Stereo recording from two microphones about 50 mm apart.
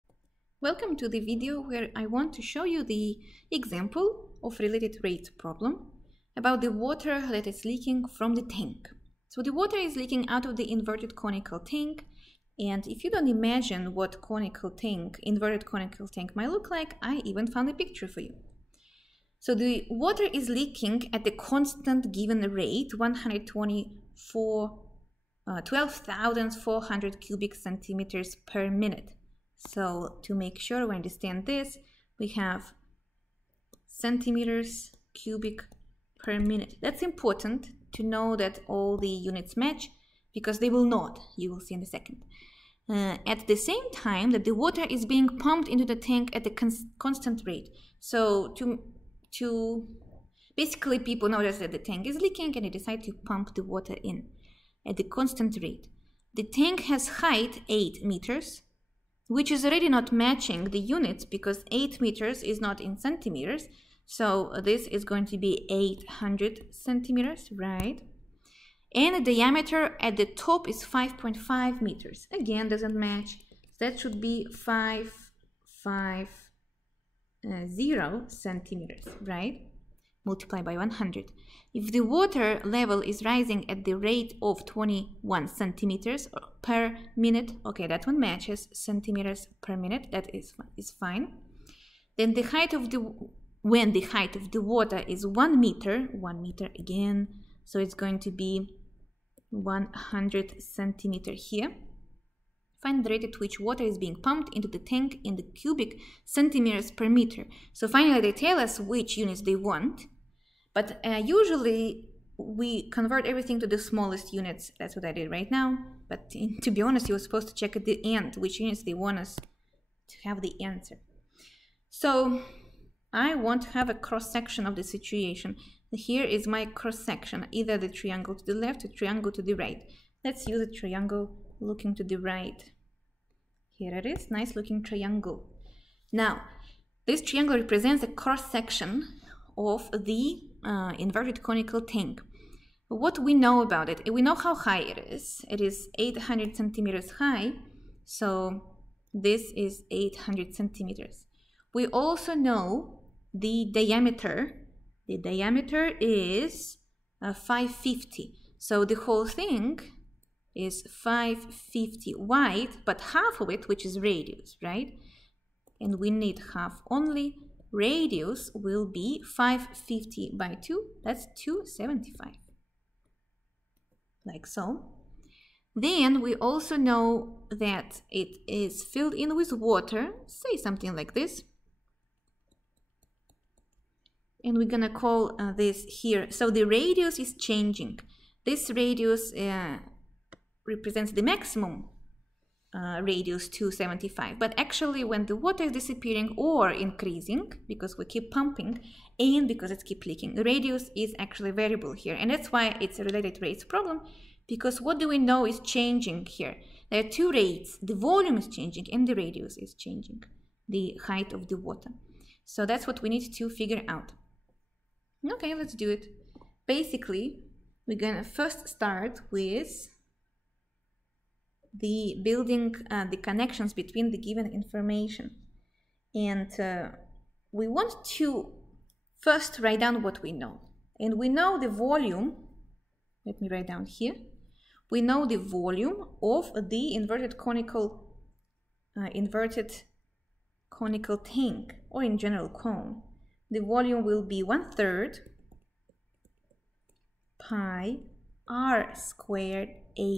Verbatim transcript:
Welcome to the video where I want to show you the example of related rate problem about the water that is leaking from the tank. So the water is leaking out of the inverted conical tank, and if you don't imagine what conical tank, inverted conical tank might look like, I even found a picture for you. So the water is leaking at the constant given rate, one hundred twenty-four, uh, twelve thousand four hundred cubic centimeters per minute. So to make sure we understand this, we have centimeters cubic per minute. That's important to know that all the units match, because they will not, you will see in a second. Uh, at the same time that the water is being pumped into the tank at a cons constant rate. So to, to basically people notice that the tank is leaking and they decide to pump the water in at the constant rate. The tank has height eight meters, which is already not matching the units because eight meters is not in centimeters. So this is going to be eight hundred centimeters, right? And the diameter at the top is five point five meters. Again, doesn't match. That should be five five zero centimeters, right? Multiply by one hundred. If the water level is rising at the rate of twenty-one centimeters per minute, okay, that one matches, centimeters per minute, that is, is fine. Then the height of the, when the height of the water is one meter, one meter again, so it's going to be one hundred centimeters here. Find the rate at which water is being pumped into the tank in the cubic centimeters per meter. So finally they tell us which units they want, but uh, usually we convert everything to the smallest units. That's what I did right now. But in, to be honest, you were supposed to check at the end which units they want us to have the answer. So I want to have a cross-section of the situation. Here is my cross-section, either the triangle to the left or triangle to the right. Let's use a triangle looking to the right. Here it is, nice looking triangle. Now, this triangle represents a cross-section of the uh, inverted conical tank. What we know about it, we know how high it is. It is eight hundred centimeters high, so this is eight hundred centimeters. We also know the diameter. The diameter is uh, five hundred fifty, so the whole thing is five hundred fifty wide, but half of it, which is radius, right? And we need half only. Radius will be five hundred fifty by two, that's two hundred seventy-five, like so. Then we also know that it is filled in with water, say something like this. And we're gonna call uh, this here. So the radius is changing. This radius uh, represents the maximum uh, radius two hundred seventy-five, but actually when the water is disappearing or increasing, because we keep pumping and because it's keep leaking, the radius is actually variable here, and that's why it's a related rates problem, because what do we know is changing here? There are two rates, the volume is changing and the radius is changing, the height of the water. So that's what we need to figure out. Okay, let's do it. Basically, we're gonna first start with the building uh, the connections between the given information, and uh, we want to first write down what we know, and we know the volume. Let me write down here. We know the volume of the inverted conical uh, inverted conical tank, or in general cone. The volume will be one third pi r squared a.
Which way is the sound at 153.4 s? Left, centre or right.
Centre.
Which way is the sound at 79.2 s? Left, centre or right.
Centre.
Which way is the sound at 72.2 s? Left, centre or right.
Left.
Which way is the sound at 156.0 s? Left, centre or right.
Left.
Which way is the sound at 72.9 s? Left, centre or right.
Left.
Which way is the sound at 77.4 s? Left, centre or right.
Left.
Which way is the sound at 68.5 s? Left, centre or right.
Centre.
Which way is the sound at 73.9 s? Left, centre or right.
Left.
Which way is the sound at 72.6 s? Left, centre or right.
Left.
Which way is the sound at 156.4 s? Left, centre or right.
Centre.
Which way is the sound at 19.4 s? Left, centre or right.
Centre.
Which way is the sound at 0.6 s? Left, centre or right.
Centre.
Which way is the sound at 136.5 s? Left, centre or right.
Centre.